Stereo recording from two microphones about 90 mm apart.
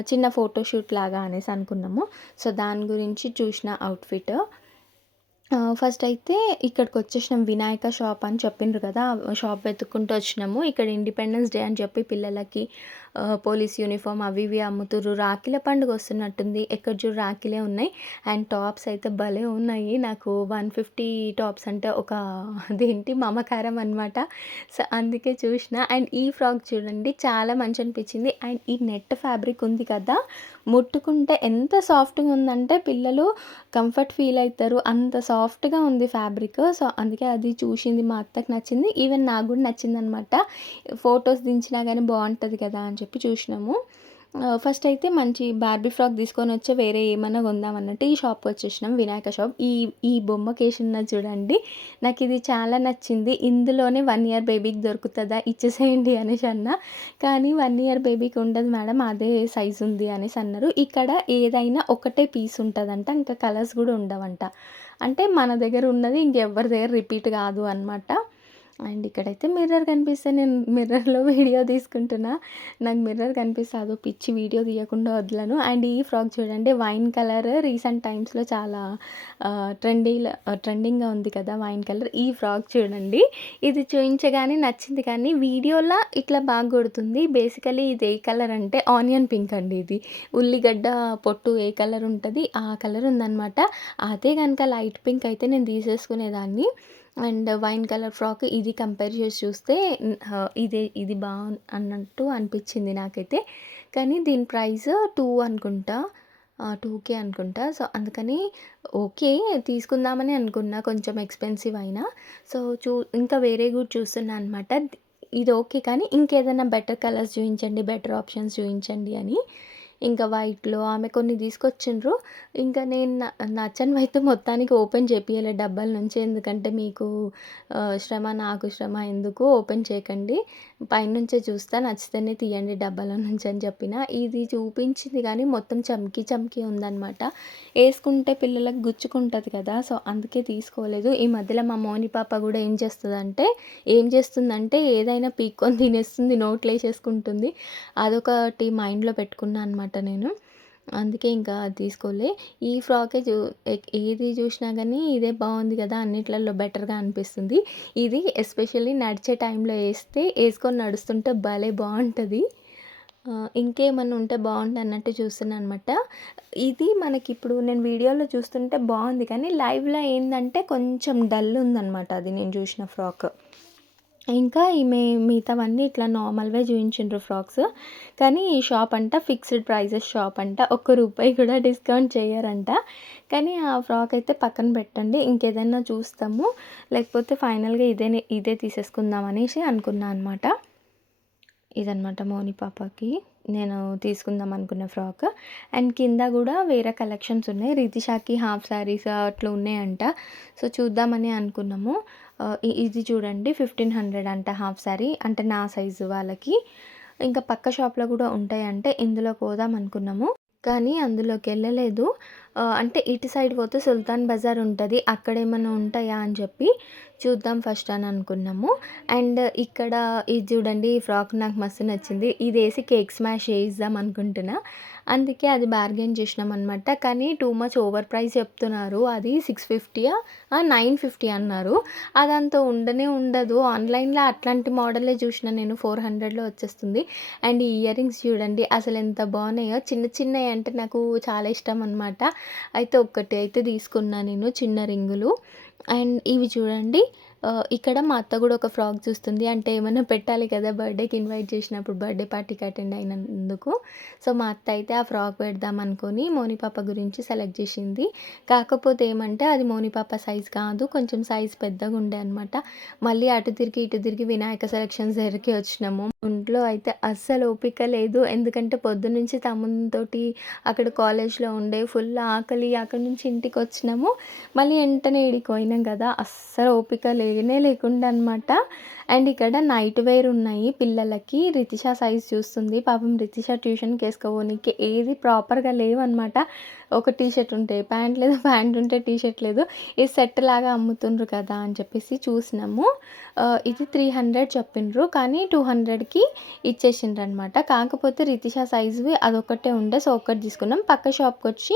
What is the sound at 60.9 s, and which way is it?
Speech, 50° left (ahead or behind).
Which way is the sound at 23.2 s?
30° left (ahead or behind).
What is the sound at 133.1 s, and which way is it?
Speech, 35° left (ahead or behind).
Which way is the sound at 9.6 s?
5° left (ahead or behind).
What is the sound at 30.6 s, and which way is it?
Speech, 50° left (ahead or behind).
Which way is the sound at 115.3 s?
45° left (ahead or behind).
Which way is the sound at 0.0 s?
45° left (ahead or behind).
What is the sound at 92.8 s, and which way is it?
Speech, 50° left (ahead or behind).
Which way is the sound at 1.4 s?
55° left (ahead or behind).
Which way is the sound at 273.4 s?
35° left (ahead or behind).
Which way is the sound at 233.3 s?
35° left (ahead or behind).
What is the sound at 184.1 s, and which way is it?
A woman's voice, 35° left (ahead or behind).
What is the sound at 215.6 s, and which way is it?
Speech, 15° left (ahead or behind).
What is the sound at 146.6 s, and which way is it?
Speech, 50° left (ahead or behind).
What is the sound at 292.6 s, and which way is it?
Speech, 30° left (ahead or behind).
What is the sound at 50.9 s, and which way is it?
Speech, 30° left (ahead or behind).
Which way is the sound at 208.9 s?
30° left (ahead or behind).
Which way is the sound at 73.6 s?
60° left (ahead or behind).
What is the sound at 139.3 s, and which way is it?
Speech, 65° left (ahead or behind).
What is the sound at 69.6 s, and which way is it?
Speech, 35° left (ahead or behind).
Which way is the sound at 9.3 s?
20° left (ahead or behind).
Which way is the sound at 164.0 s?
40° left (ahead or behind).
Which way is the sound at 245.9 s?
55° left (ahead or behind).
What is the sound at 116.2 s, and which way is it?
A woman's voice, 45° left (ahead or behind).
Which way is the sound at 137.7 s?
75° left (ahead or behind).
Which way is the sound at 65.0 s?
40° left (ahead or behind).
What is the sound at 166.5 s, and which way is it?
Speech, 60° left (ahead or behind).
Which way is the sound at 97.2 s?
40° left (ahead or behind).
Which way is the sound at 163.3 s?
60° left (ahead or behind).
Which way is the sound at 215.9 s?
30° left (ahead or behind).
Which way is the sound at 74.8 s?
35° left (ahead or behind).